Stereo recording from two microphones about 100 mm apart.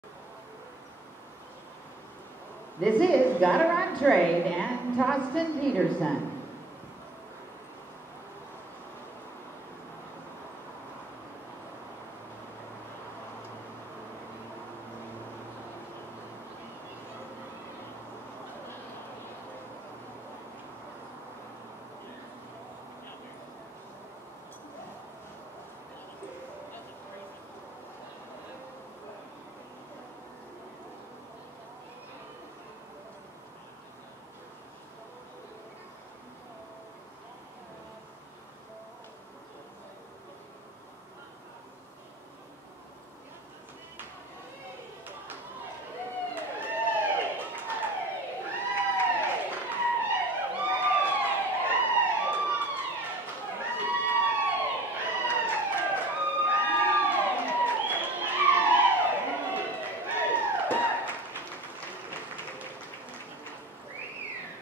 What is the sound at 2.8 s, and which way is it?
A woman's voice, 15° left (ahead or behind).